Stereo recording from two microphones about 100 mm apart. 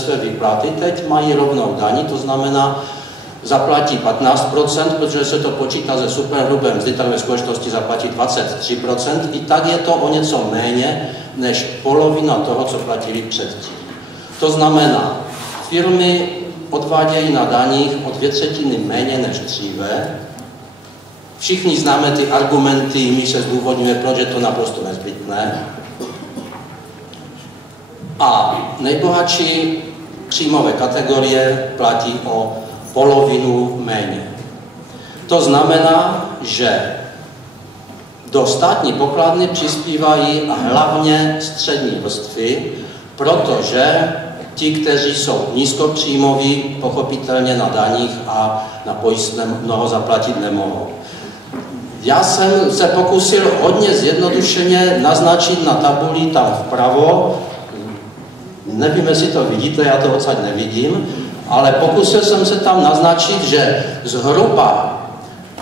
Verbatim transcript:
své výplaty. Teď mají rovnou daní, to znamená, zaplatí patnáct procent, protože se to počítá ze superhrubé mzdy, tak ve skutečnosti zaplatí dvacet tři procent. I tak je to o něco méně než polovina toho, co platili předtím. To znamená, firmy odvádějí na daních o dvě třetiny méně než dříve. Všichni známe ty argumenty, my se zdůvodňuje, proč je to naprosto nezbytné. A nejbohatší příjmové kategorie platí o polovinu méně. To znamená, že do státní pokladny přispívají hlavně střední vrstvy, protože ti, kteří jsou nízkopříjmoví, pochopitelně na daních a na pojistném mnoho zaplatit nemohou. Já jsem se pokusil hodně zjednodušeně naznačit na tabuli tam vpravo, nevím, jestli to vidíte, já to odsaď nevidím, ale pokusil jsem se tam naznačit, že zhruba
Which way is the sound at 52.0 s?
40° left (ahead or behind).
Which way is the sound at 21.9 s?
40° left (ahead or behind).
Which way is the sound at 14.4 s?
40° left (ahead or behind).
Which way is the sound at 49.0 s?
40° left (ahead or behind).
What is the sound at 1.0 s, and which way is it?
A man's voice, 45° left (ahead or behind).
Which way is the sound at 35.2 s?
40° left (ahead or behind).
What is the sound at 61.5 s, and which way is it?
A man's voice, 40° left (ahead or behind).